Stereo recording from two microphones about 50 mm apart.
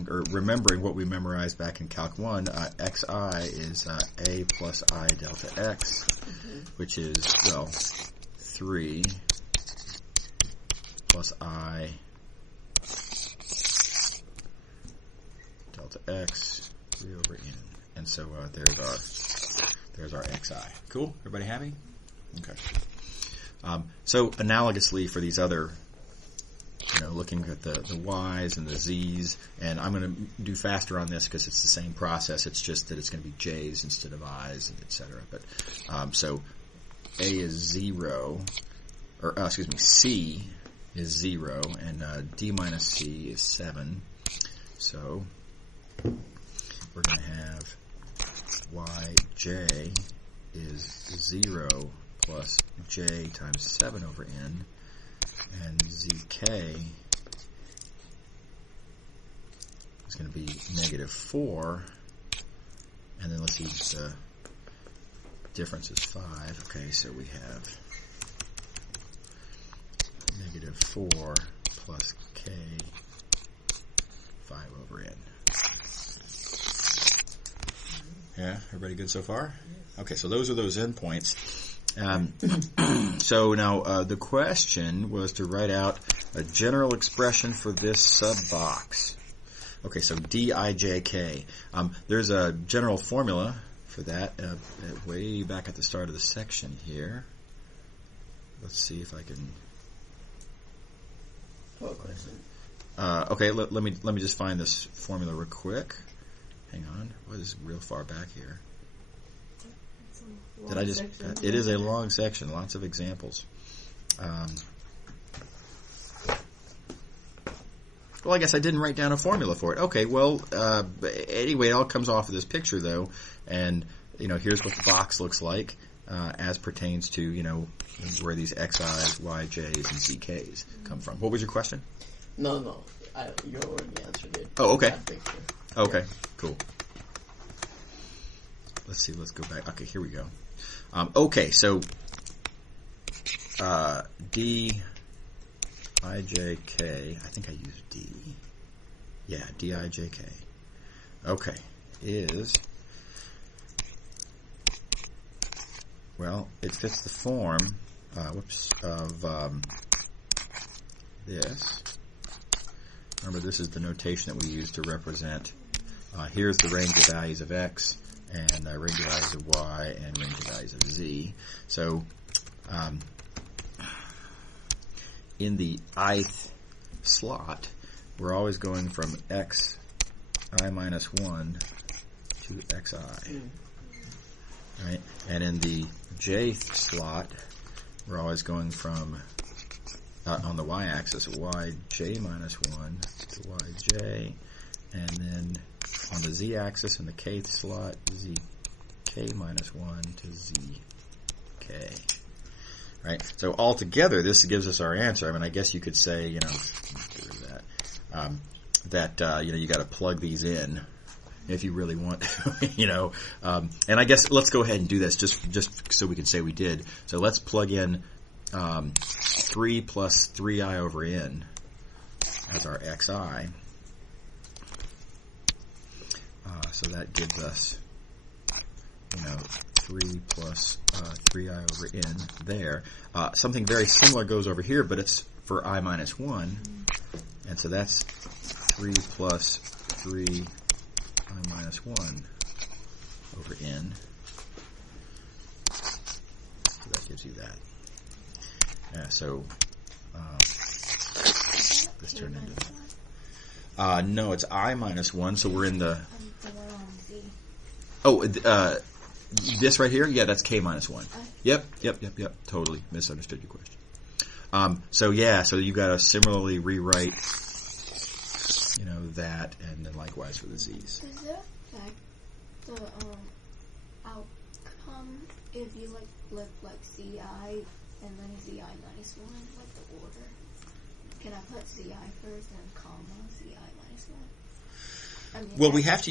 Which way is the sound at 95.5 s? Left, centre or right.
Centre.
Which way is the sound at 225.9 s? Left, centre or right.
Left.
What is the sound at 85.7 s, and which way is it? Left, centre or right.
Speech, left.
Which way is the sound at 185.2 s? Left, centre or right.
Left.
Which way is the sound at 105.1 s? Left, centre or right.
Left.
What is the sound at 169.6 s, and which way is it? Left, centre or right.
Speech, left.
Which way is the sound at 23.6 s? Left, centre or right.
Left.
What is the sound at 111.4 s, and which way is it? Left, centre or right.
Speech, left.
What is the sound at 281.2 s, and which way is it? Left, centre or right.
Speech, left.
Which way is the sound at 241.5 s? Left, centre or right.
Left.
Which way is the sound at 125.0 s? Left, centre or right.
Left.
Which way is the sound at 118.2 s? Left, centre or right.
Left.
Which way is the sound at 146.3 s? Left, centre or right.
Left.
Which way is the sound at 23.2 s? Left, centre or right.
Left.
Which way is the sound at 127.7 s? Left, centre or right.
Left.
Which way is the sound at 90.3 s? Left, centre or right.
Left.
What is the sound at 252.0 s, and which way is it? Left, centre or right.
Speech, left.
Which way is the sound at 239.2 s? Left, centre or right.
Left.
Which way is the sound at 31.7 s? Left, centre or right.
Centre.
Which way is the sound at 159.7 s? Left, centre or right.
Left.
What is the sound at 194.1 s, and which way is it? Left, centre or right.
Speech, left.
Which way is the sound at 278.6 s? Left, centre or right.
Left.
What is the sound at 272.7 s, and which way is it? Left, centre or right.
Speech, left.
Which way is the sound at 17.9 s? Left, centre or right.
Left.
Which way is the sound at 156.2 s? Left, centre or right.
Left.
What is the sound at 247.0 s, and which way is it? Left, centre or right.
Speech, left.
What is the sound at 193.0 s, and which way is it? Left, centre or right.
Speech, centre.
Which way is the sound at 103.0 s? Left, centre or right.
Left.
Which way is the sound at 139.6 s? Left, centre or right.
Left.